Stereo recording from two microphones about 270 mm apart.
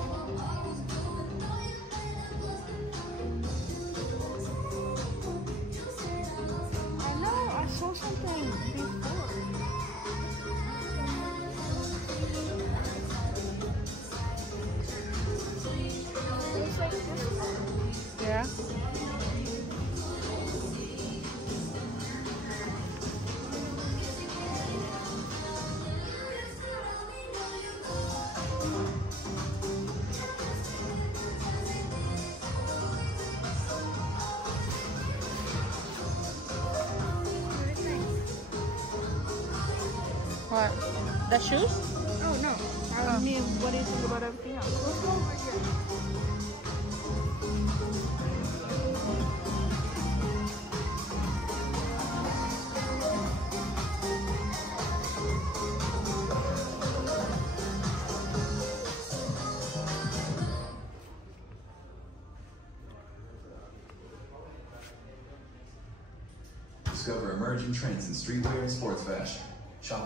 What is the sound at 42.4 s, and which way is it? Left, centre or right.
Music, right.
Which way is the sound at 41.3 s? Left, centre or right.
Right.